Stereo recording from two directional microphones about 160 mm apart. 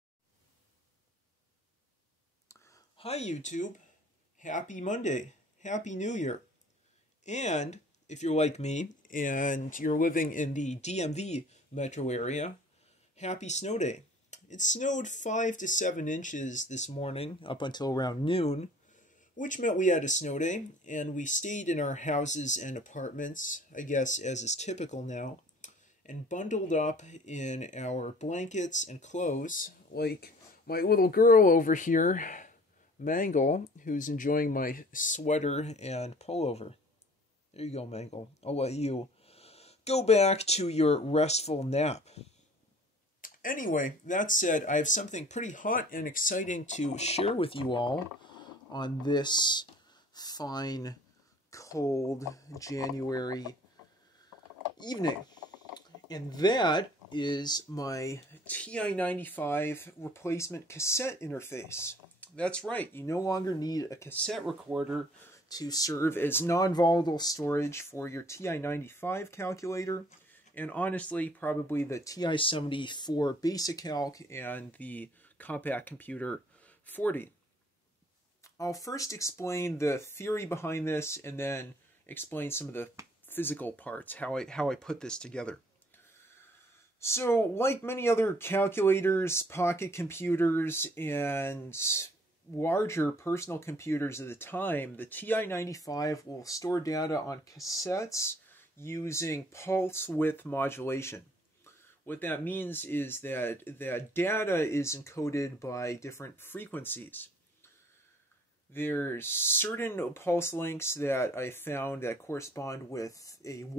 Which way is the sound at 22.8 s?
50° left (ahead or behind).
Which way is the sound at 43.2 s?
60° left (ahead or behind).